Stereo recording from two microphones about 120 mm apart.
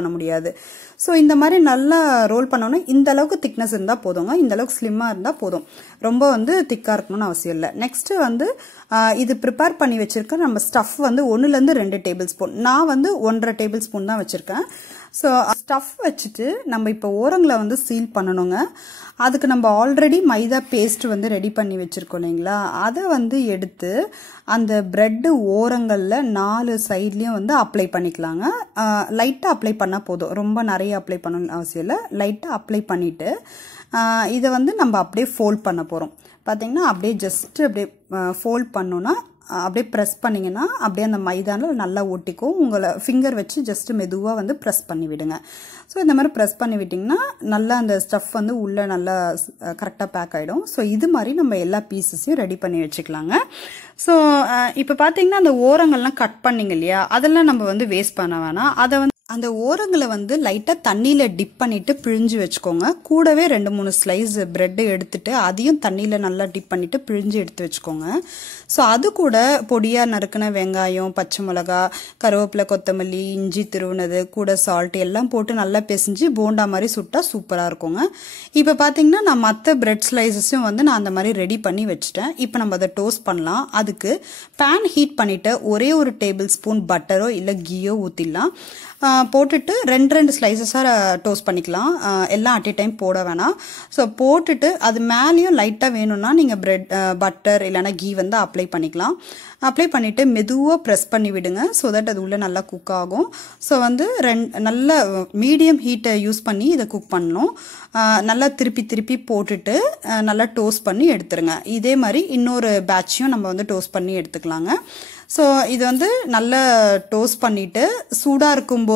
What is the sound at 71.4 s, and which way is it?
A woman's voice, 25° left (ahead or behind).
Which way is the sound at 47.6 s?
30° left (ahead or behind).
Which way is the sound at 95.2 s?
35° left (ahead or behind).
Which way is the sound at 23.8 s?
20° left (ahead or behind).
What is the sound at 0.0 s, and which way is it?
Speech, 25° left (ahead or behind).